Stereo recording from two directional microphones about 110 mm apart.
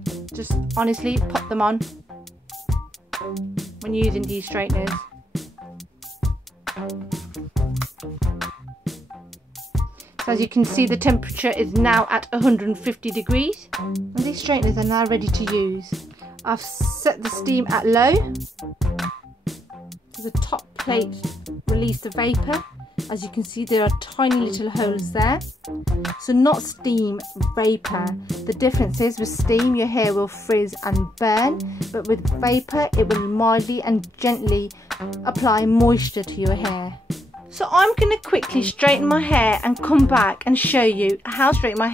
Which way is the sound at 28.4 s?
30° left (ahead or behind).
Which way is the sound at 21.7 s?
40° left (ahead or behind).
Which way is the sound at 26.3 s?
35° left (ahead or behind).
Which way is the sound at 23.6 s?
35° left (ahead or behind).